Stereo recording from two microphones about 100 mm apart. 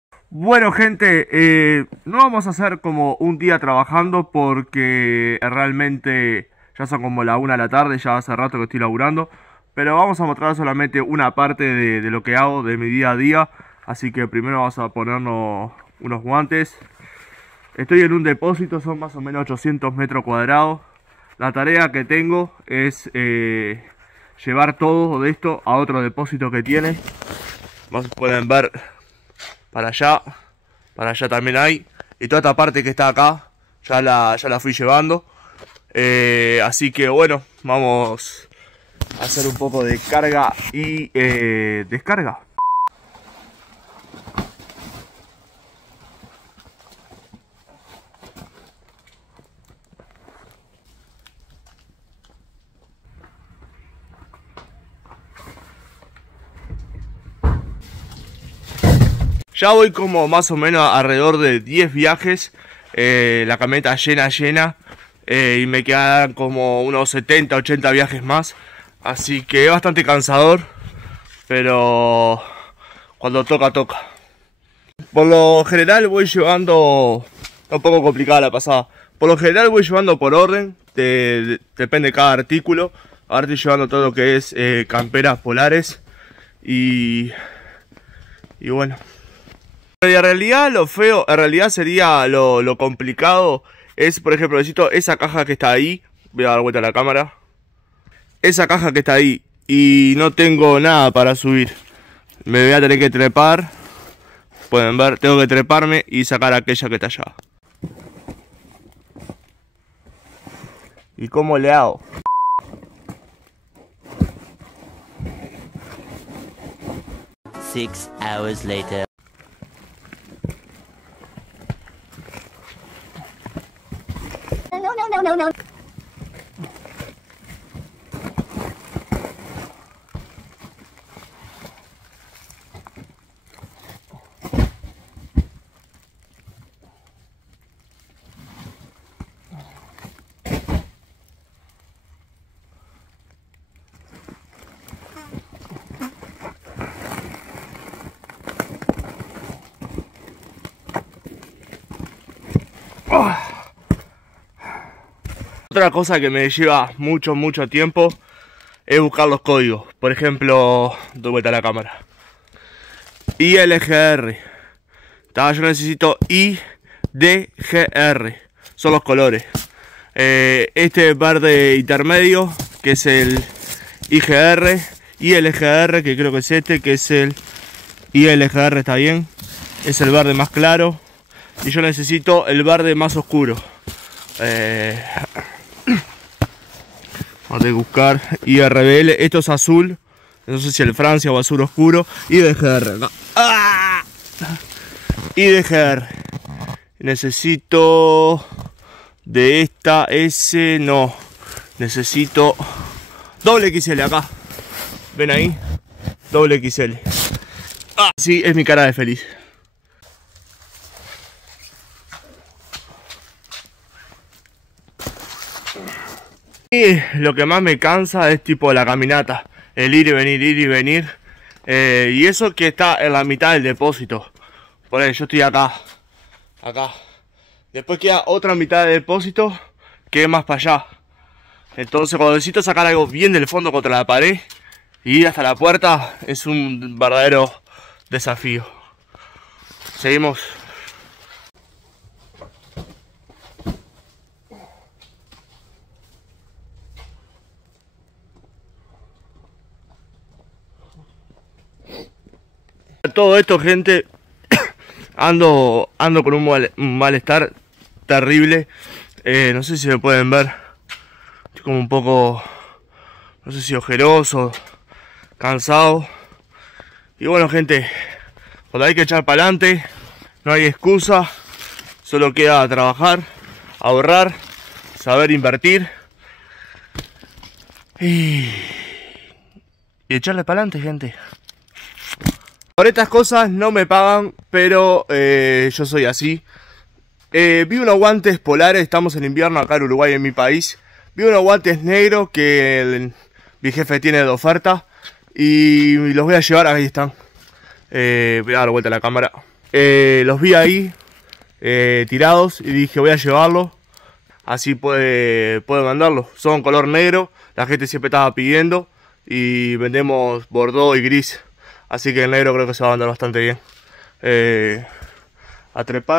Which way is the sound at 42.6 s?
Centre (ahead or behind).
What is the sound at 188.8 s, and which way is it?
Speech, centre (ahead or behind).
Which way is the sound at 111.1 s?
Centre (ahead or behind).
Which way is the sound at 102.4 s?
25° right (ahead or behind).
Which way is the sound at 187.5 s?
20° left (ahead or behind).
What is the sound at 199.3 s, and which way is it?
Speech, centre (ahead or behind).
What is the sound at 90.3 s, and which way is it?
Speech, 5° left (ahead or behind).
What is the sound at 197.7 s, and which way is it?
Speech, 45° right (ahead or behind).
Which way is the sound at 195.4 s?
Centre (ahead or behind).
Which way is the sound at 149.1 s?
15° right (ahead or behind).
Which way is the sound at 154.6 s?
10° left (ahead or behind).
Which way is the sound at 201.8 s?
10° left (ahead or behind).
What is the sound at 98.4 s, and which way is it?
Speech, 25° right (ahead or behind).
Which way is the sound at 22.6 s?
Centre (ahead or behind).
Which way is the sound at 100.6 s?
10° right (ahead or behind).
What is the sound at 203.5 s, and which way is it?
Speech, 20° right (ahead or behind).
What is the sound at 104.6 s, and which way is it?
Speech, 15° right (ahead or behind).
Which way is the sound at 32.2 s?
30° left (ahead or behind).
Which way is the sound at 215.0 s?
30° left (ahead or behind).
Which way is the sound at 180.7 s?
15° right (ahead or behind).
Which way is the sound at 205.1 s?
10° left (ahead or behind).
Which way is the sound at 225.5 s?
30° left (ahead or behind).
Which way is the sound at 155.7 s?
5° right (ahead or behind).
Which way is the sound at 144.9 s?
5° left (ahead or behind).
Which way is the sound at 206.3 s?
25° left (ahead or behind).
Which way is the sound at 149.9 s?
50° right (ahead or behind).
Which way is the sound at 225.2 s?
15° left (ahead or behind).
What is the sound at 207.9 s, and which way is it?
Speech, centre (ahead or behind).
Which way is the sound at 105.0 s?
Centre (ahead or behind).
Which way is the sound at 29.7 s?
20° left (ahead or behind).